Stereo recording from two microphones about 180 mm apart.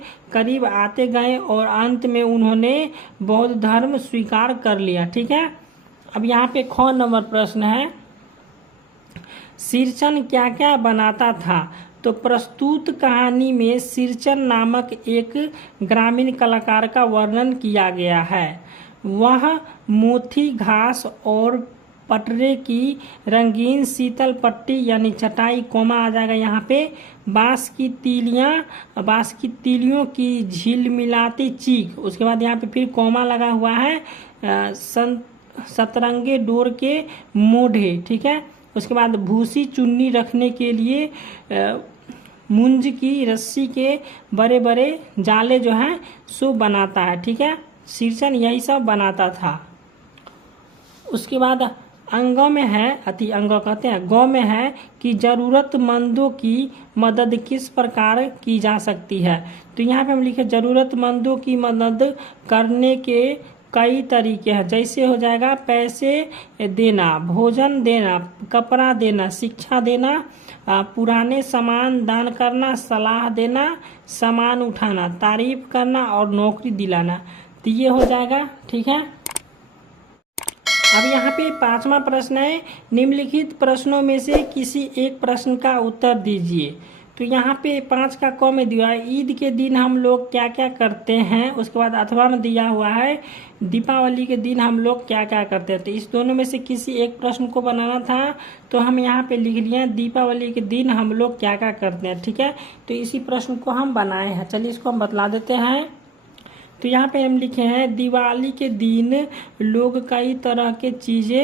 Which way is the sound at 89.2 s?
45° right (ahead or behind).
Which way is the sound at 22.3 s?
45° right (ahead or behind).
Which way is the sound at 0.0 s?
45° right (ahead or behind).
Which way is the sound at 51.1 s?
30° right (ahead or behind).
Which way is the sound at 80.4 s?
Centre (ahead or behind).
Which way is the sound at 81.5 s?
45° right (ahead or behind).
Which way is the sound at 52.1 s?
50° right (ahead or behind).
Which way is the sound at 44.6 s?
45° right (ahead or behind).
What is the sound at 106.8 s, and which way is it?
Speech, 45° right (ahead or behind).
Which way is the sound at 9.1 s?
50° right (ahead or behind).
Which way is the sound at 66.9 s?
40° right (ahead or behind).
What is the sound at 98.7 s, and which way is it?
Speech, 50° right (ahead or behind).